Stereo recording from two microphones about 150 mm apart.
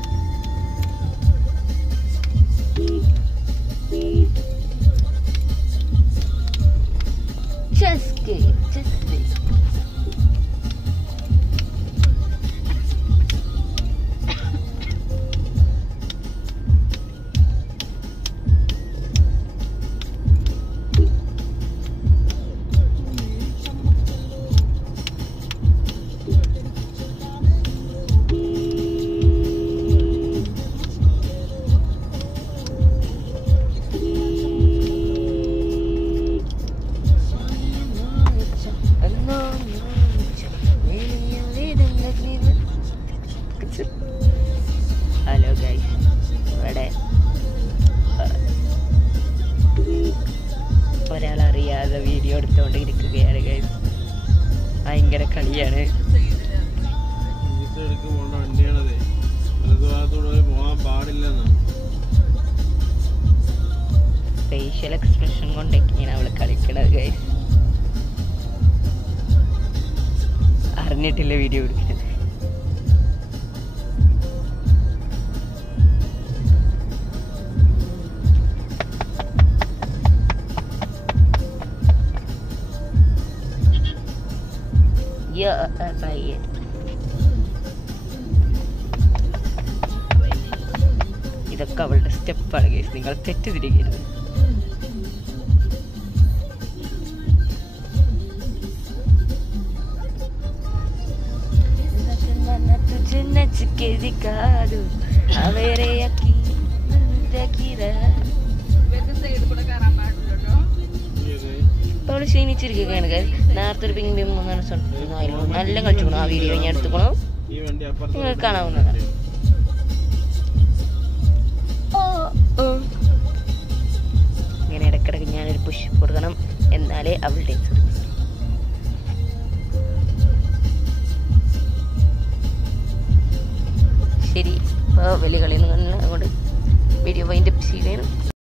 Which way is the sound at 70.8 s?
15° left (ahead or behind).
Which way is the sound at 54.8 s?
Centre (ahead or behind).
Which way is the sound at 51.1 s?
5° left (ahead or behind).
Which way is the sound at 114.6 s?
5° right (ahead or behind).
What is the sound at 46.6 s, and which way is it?
Music, 5° left (ahead or behind).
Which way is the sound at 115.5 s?
5° right (ahead or behind).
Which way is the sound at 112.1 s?
5° right (ahead or behind).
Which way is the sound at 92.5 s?
5° right (ahead or behind).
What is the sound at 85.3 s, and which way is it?
Music, 15° right (ahead or behind).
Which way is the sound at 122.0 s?
20° right (ahead or behind).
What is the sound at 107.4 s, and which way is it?
Speech, 5° right (ahead or behind).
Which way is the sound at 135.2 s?
20° right (ahead or behind).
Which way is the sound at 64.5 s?
5° left (ahead or behind).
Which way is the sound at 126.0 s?
10° left (ahead or behind).